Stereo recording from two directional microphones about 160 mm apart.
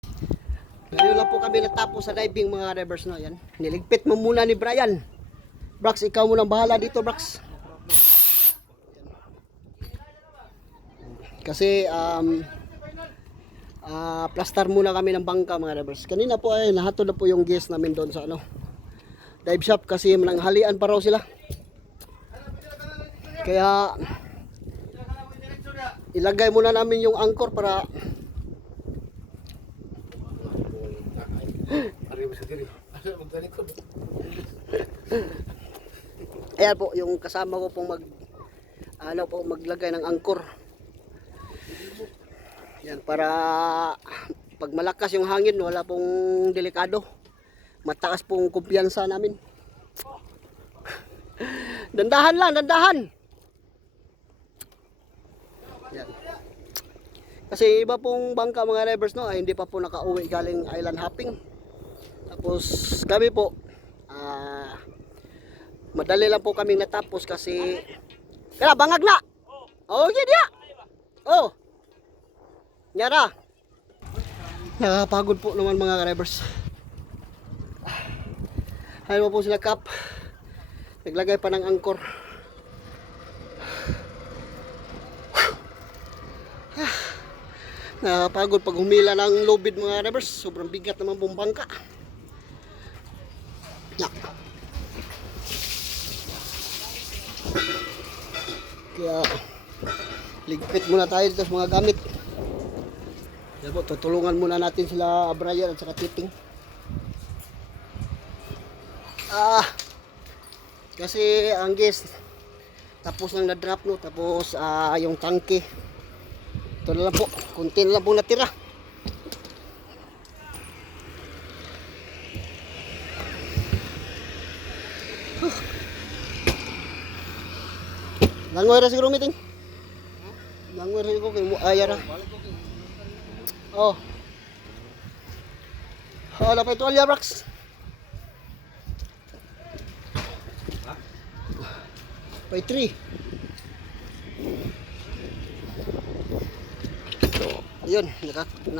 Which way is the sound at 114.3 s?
30° right (ahead or behind).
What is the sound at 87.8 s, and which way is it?
Speech, 10° right (ahead or behind).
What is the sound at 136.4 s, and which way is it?
Speech, 20° right (ahead or behind).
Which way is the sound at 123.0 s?
20° right (ahead or behind).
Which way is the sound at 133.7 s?
30° right (ahead or behind).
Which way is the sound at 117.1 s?
5° right (ahead or behind).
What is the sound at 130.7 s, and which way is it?
Speech, 25° right (ahead or behind).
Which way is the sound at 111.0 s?
10° right (ahead or behind).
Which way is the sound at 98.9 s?
45° right (ahead or behind).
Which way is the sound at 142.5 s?
90° right.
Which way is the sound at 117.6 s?
25° right (ahead or behind).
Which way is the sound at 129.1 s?
35° right (ahead or behind).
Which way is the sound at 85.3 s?
25° right (ahead or behind).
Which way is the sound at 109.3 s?
10° right (ahead or behind).